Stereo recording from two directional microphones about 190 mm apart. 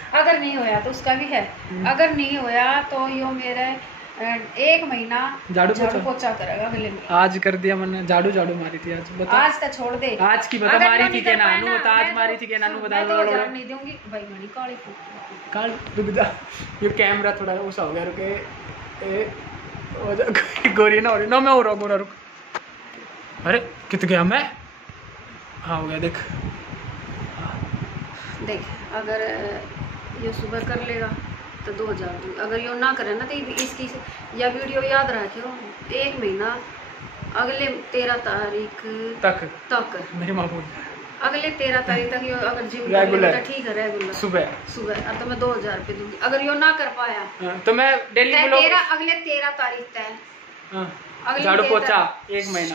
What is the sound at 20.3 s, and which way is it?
Speech, centre (ahead or behind).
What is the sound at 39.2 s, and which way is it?
Speech, 10° right (ahead or behind).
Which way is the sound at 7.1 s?
5° right (ahead or behind).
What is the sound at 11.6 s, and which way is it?
A woman's voice, 40° right (ahead or behind).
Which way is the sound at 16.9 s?
25° right (ahead or behind).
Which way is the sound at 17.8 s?
30° right (ahead or behind).